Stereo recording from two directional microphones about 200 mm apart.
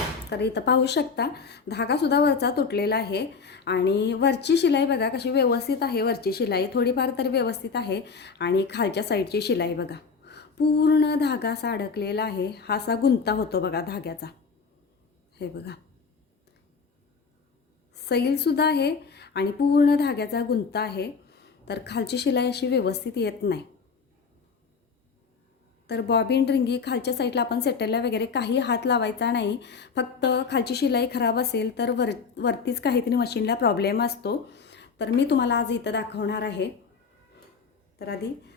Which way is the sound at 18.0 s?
55° left (ahead or behind).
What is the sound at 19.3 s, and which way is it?
A woman's voice, 55° left (ahead or behind).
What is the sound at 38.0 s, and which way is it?
A woman's voice, 55° left (ahead or behind).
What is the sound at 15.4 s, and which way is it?
Speech, 55° left (ahead or behind).